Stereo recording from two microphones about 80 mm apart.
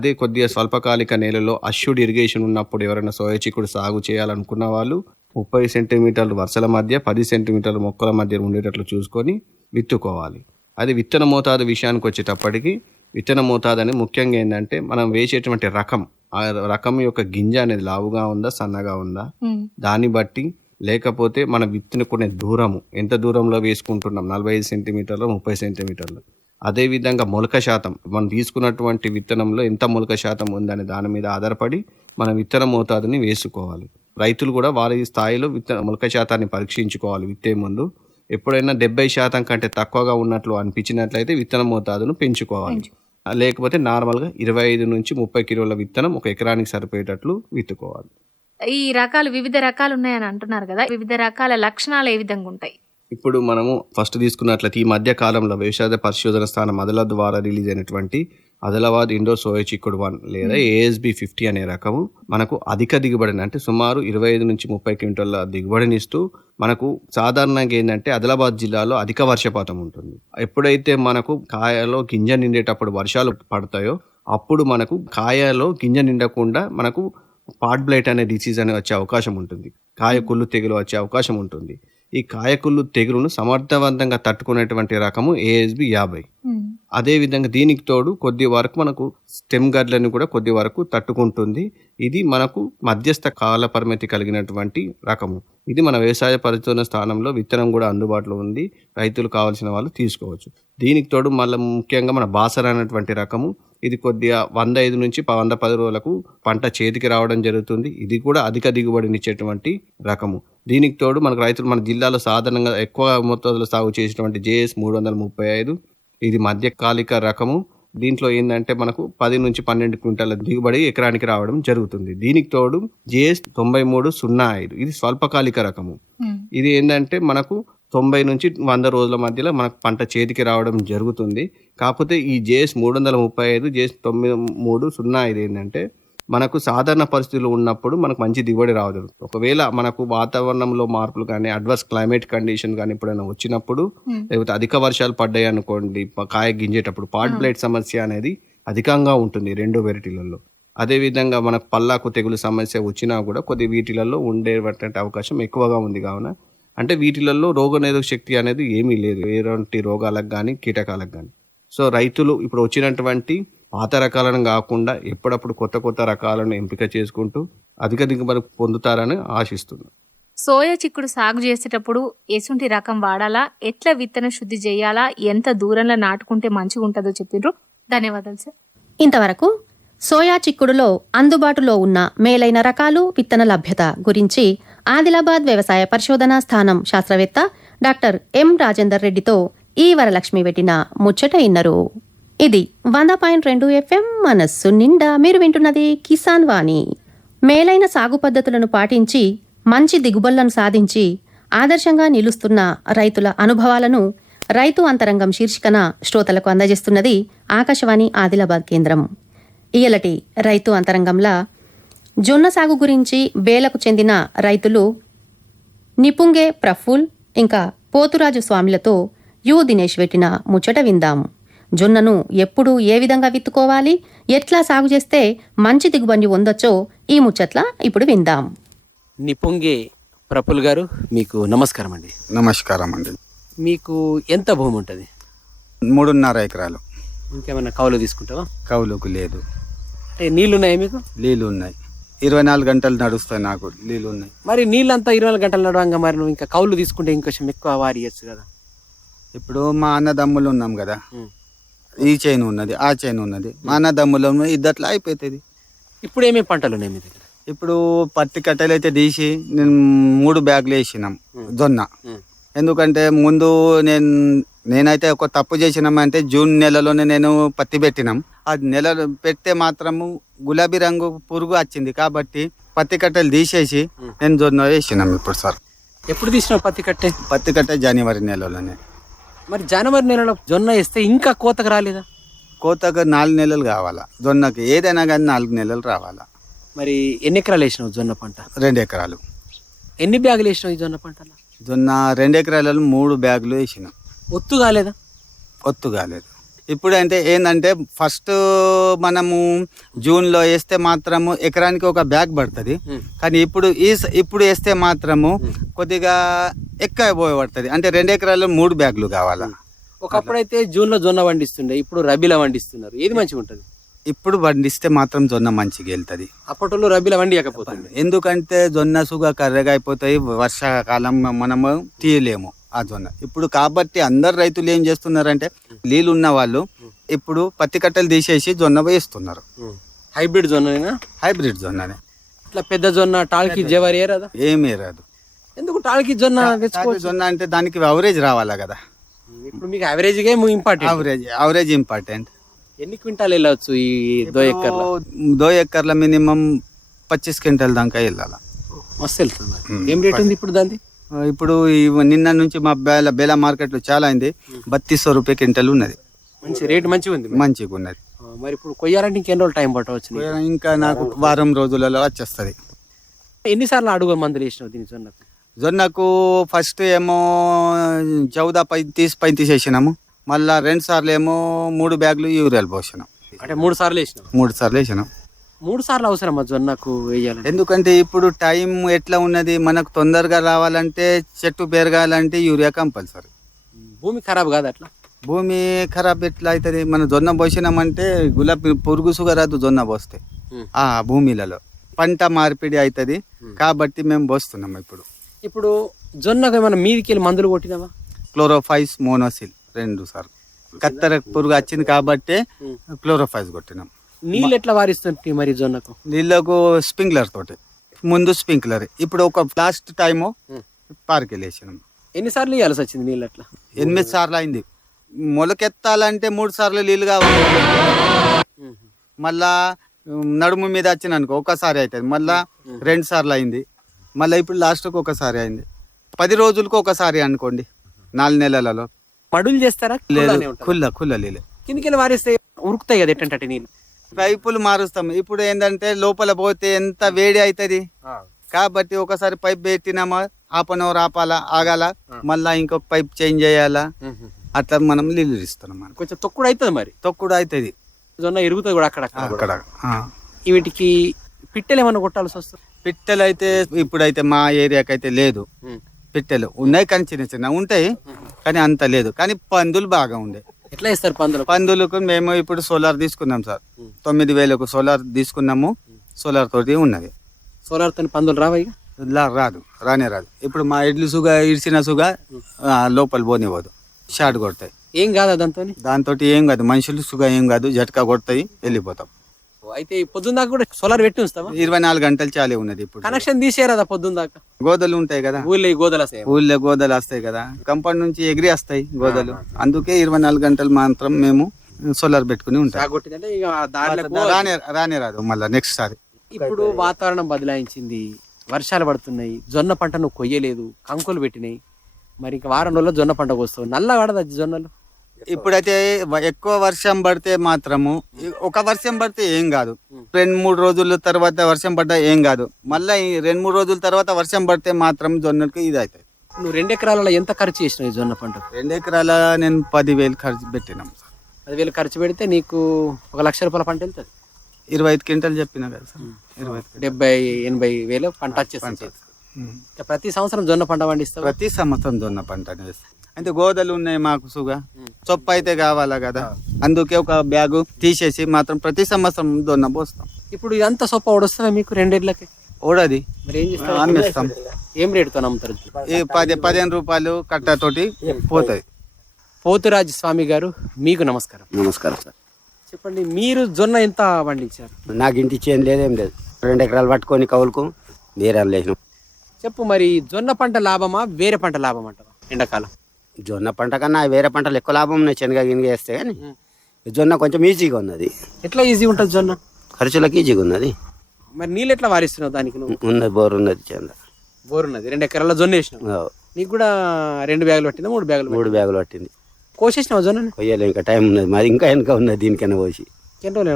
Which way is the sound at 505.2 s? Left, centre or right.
Centre.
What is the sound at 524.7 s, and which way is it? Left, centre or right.
Speech, centre.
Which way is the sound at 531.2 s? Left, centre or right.
Centre.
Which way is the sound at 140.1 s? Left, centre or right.
Centre.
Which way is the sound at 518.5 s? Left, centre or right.
Centre.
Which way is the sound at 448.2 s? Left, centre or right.
Centre.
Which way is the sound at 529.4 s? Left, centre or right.
Centre.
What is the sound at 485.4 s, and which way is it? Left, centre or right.
Speech, centre.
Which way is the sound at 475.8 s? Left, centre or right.
Centre.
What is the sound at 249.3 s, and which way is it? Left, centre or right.
Speech, centre.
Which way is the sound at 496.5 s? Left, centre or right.
Centre.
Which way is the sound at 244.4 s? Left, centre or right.
Centre.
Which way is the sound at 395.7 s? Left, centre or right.
Left.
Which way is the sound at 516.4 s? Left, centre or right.
Centre.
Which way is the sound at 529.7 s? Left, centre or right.
Centre.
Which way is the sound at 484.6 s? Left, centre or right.
Centre.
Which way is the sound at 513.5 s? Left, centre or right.
Centre.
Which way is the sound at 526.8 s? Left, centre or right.
Centre.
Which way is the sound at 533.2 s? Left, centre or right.
Centre.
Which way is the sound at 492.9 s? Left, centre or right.
Centre.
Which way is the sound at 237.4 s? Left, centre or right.
Centre.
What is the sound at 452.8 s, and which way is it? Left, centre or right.
A man's voice, centre.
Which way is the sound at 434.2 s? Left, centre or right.
Centre.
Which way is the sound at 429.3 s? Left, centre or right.
Left.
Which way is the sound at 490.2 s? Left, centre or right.
Centre.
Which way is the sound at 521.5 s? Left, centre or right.
Centre.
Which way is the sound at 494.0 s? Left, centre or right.
Centre.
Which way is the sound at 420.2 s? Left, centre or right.
Centre.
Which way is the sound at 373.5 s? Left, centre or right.
Centre.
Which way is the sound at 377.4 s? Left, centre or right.
Centre.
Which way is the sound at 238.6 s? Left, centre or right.
Centre.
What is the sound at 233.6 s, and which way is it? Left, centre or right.
A man's voice, centre.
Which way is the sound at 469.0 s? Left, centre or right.
Centre.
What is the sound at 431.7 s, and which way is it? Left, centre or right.
Speech, centre.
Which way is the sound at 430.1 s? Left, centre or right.
Centre.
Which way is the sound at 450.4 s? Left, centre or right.
Centre.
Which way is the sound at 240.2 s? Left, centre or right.
Centre.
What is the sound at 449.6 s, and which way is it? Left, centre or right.
Speech, centre.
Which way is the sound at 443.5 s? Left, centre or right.
Centre.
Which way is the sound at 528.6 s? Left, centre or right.
Centre.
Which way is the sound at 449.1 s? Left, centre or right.
Centre.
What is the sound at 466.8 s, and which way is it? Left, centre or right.
Speech, centre.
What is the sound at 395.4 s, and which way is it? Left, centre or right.
Speech, centre.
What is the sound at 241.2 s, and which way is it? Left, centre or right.
Speech, centre.